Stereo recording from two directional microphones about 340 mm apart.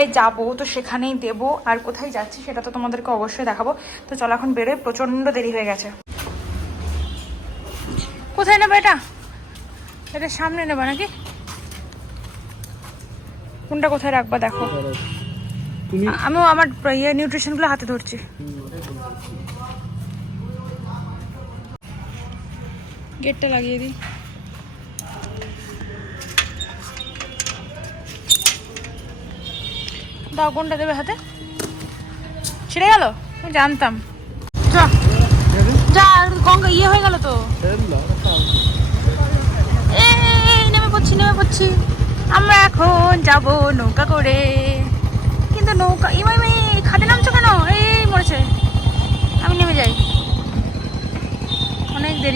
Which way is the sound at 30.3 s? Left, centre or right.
Centre.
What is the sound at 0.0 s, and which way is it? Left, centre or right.
A woman's voice, centre.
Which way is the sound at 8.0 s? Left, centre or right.
Centre.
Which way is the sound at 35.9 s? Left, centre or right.
Centre.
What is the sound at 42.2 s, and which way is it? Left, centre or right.
Speech, centre.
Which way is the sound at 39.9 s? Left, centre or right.
Centre.